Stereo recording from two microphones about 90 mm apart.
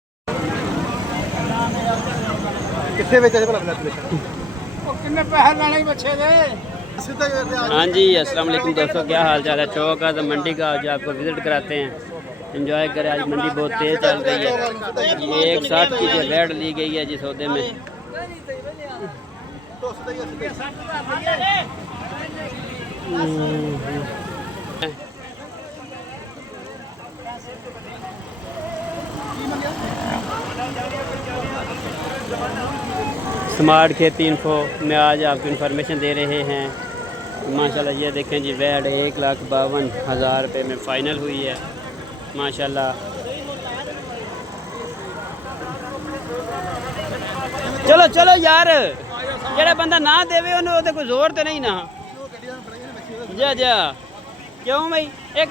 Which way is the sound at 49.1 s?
45° right (ahead or behind).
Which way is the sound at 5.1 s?
40° right (ahead or behind).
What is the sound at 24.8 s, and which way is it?
Speech, 5° right (ahead or behind).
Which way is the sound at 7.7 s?
Centre (ahead or behind).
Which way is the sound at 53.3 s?
10° right (ahead or behind).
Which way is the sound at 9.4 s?
5° left (ahead or behind).